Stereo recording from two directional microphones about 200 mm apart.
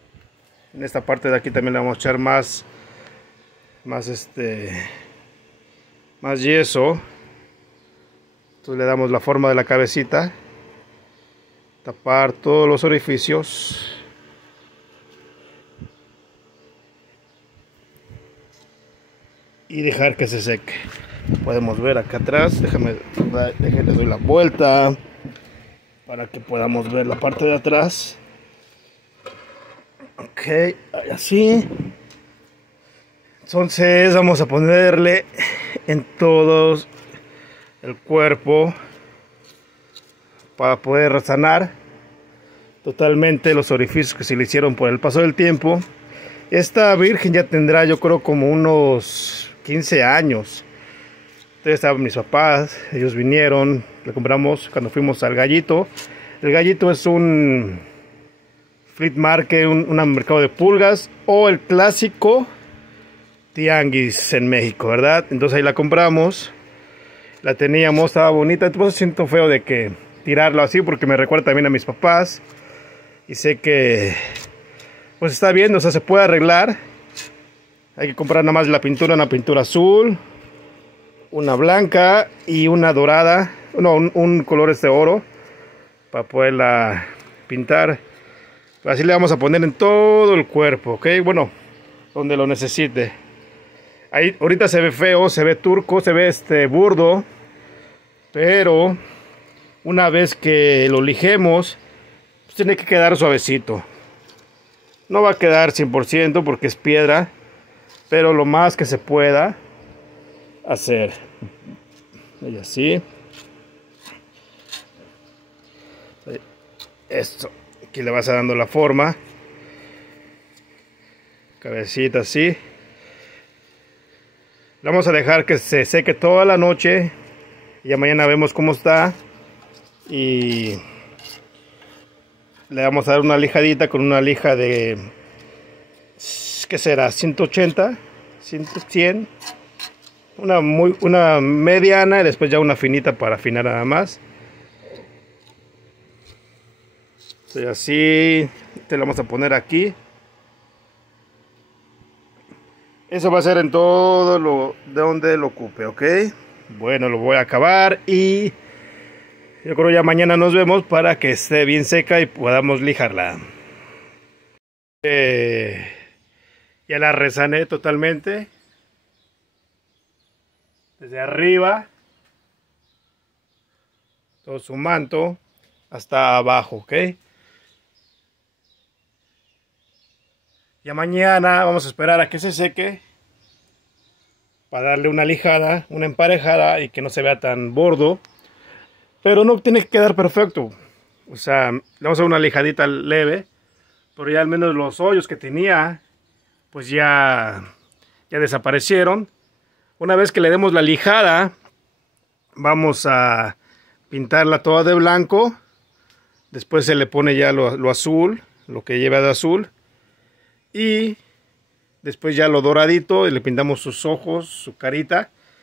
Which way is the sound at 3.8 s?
10° left (ahead or behind).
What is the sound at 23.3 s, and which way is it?
Speech, 20° left (ahead or behind).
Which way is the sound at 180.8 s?
10° left (ahead or behind).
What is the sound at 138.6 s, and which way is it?
Speech, 20° left (ahead or behind).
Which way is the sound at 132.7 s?
5° left (ahead or behind).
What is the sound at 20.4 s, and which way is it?
Speech, 20° left (ahead or behind).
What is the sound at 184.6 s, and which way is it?
A man's voice, 45° left (ahead or behind).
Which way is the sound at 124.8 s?
5° left (ahead or behind).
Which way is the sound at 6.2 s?
10° left (ahead or behind).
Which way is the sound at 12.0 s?
15° left (ahead or behind).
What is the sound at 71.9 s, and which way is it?
Speech, 15° left (ahead or behind).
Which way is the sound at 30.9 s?
35° left (ahead or behind).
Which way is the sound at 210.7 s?
5° left (ahead or behind).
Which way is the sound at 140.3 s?
5° left (ahead or behind).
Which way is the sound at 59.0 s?
15° left (ahead or behind).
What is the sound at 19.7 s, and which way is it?
A man's voice, 40° left (ahead or behind).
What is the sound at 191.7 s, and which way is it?
Speech, 5° left (ahead or behind).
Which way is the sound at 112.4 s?
25° left (ahead or behind).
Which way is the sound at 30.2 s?
10° left (ahead or behind).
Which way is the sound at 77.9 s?
15° left (ahead or behind).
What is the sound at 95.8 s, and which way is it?
Speech, 10° left (ahead or behind).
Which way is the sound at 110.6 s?
30° left (ahead or behind).